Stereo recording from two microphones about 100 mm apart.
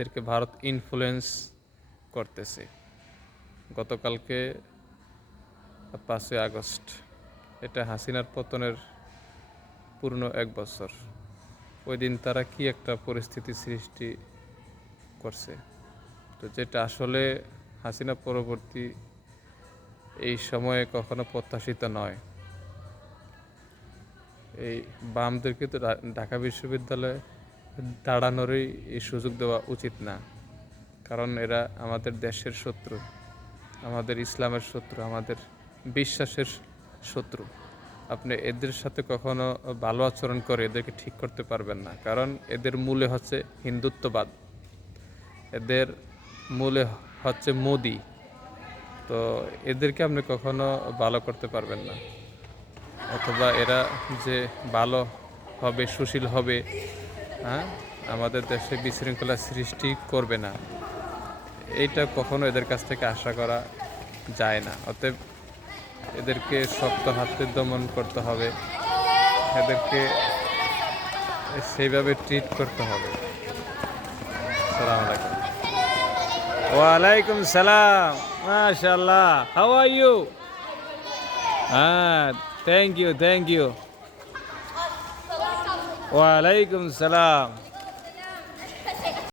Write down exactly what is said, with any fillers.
এদেরকে ভারত ইনফ্লুয়েন্স করতেছে। গতকালকে পাঁচই আগস্ট, এটা হাসিনার পতনের পূর্ণ এক বছর। ওই দিন তারা কি একটা পরিস্থিতি সৃষ্টি করছে, তো যেটা আসলে হাসিনা পরবর্তী এই সময়ে কখনো প্রত্যাশিত নয়। এই বামদেরকে তো ঢাকা বিশ্ববিদ্যালয়ে দাঁড়ানোরই এই সুযোগ দেওয়া উচিত না, কারণ এরা আমাদের দেশের শত্রু, আমাদের ইসলামের শত্রু, আমাদের বিশ্বাসের শত্রু। আপনি এদের সাথে কখনো ভালো আচরণ করে এদেরকে ঠিক করতে পারবেন না, কারণ এদের মূলে হচ্ছে হিন্দুত্ববাদ, এদের মূলে হচ্ছে মোদি। তো এদেরকে আপনি কখনো ভালো করতে পারবেন না, অথবা এরা যে ভালো হবে, সুশীল হবে, হ্যাঁ, আমাদের দেশে বিশৃঙ্খলা সৃষ্টি করবে না, এইটা কখনো এদের কাছ থেকে আশা করা যায় না। অতএব এদেরকে শক্ত হাতে দমন করতে হবে, এদেরকে সেইভাবে ট্রিট করতে হবে। আসসালামু আলাইকুম। ওয়ালাইকুম সালাম। মাশাআল্লাহ, হাউ আর ইউ? হ্যাঁ, থ্যাংক ইউ থ্যাংক ইউ। ওয়ালাইকুম সালাম।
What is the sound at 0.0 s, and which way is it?
Speech, 15° left (ahead or behind).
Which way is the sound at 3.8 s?
15° left (ahead or behind).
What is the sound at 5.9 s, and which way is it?
Speech, 20° left (ahead or behind).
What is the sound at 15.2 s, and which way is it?
Speech, 25° left (ahead or behind).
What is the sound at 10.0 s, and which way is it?
Speech, 20° left (ahead or behind).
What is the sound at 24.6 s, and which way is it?
A man's voice, 20° left (ahead or behind).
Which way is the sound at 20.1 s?
15° left (ahead or behind).